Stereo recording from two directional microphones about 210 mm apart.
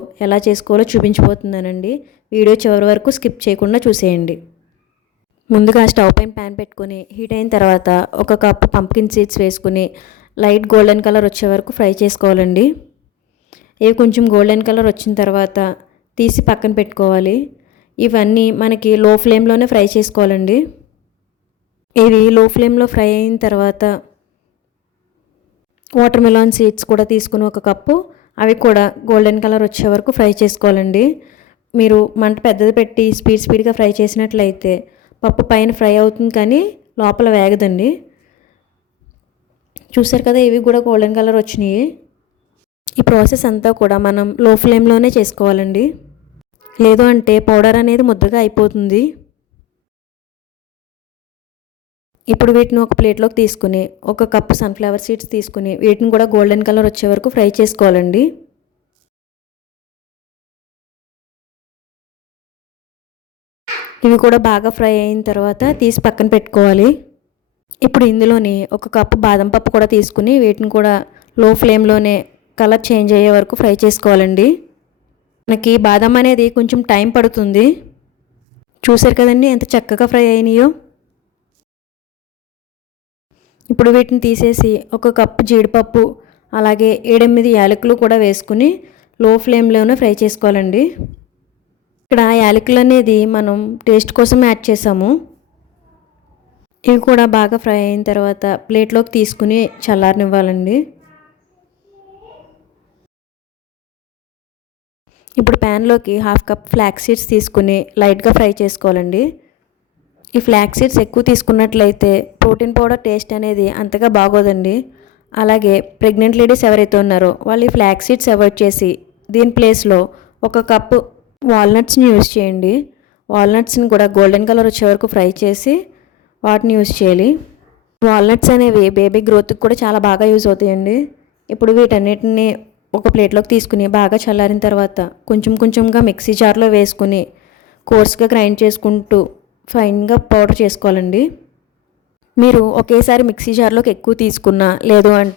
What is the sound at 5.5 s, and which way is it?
A woman's voice, 40° left (ahead or behind).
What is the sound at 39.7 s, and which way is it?
A woman's voice, 40° left (ahead or behind).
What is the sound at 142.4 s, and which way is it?
Speech, 45° left (ahead or behind).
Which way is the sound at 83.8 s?
40° left (ahead or behind).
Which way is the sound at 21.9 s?
40° left (ahead or behind).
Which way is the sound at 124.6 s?
40° left (ahead or behind).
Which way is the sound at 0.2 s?
40° left (ahead or behind).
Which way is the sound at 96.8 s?
40° left (ahead or behind).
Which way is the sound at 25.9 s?
40° left (ahead or behind).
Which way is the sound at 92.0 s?
40° left (ahead or behind).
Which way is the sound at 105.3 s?
45° left (ahead or behind).